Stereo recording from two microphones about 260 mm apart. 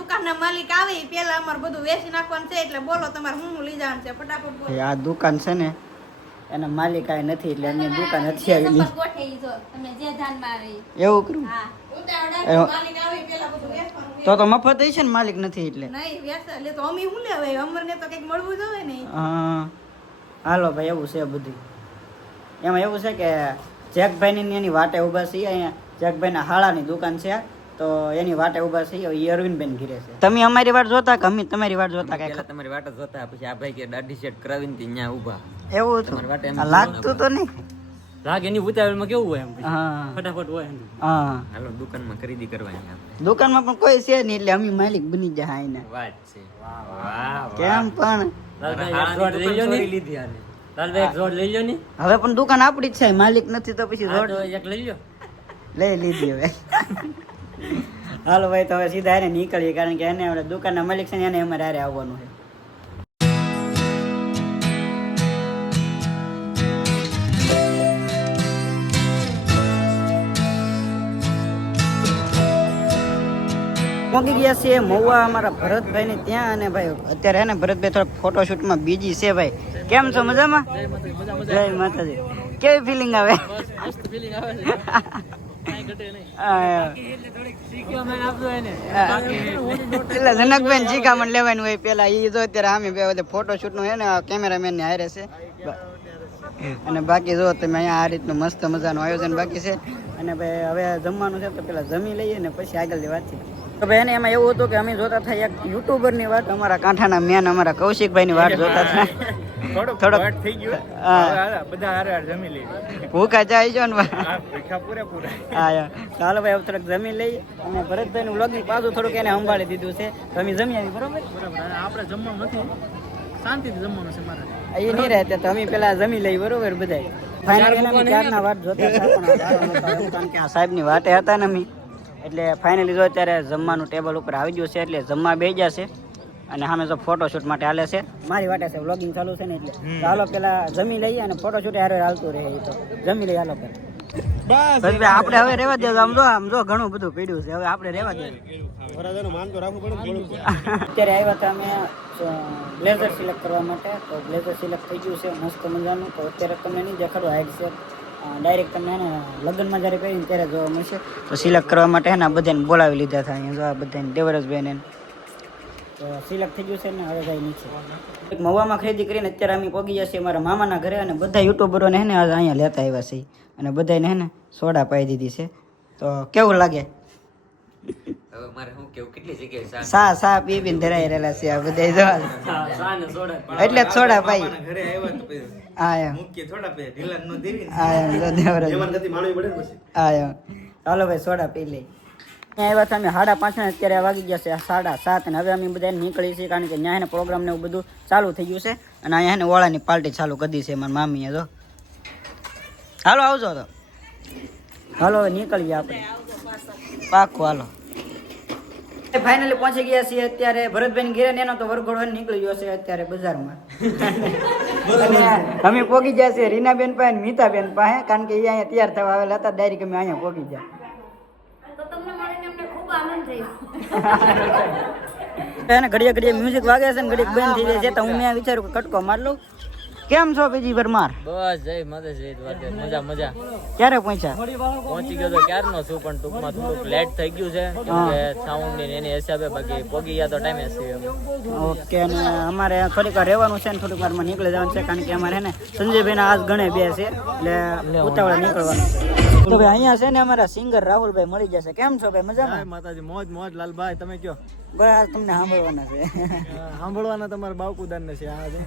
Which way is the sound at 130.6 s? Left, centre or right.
Centre.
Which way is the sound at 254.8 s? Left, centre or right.
Left.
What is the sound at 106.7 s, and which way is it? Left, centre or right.
Speech, centre.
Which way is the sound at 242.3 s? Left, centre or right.
Centre.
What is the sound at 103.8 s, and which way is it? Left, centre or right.
Speech, centre.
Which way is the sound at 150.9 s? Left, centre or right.
Right.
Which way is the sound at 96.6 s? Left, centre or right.
Centre.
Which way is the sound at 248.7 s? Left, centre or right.
Right.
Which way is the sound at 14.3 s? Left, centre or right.
Centre.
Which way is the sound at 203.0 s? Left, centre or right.
Centre.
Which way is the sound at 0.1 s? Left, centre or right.
Centre.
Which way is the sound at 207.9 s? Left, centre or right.
Right.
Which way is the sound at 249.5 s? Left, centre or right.
Left.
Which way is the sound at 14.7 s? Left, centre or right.
Left.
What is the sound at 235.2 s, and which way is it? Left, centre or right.
Speech, centre.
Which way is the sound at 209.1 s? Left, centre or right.
Centre.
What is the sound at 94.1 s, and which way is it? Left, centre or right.
Speech, centre.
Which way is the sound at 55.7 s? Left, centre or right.
Centre.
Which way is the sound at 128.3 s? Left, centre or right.
Centre.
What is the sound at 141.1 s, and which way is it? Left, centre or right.
Speech, centre.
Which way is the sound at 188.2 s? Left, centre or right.
Centre.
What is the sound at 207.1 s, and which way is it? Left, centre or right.
Speech, centre.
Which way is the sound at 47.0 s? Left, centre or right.
Centre.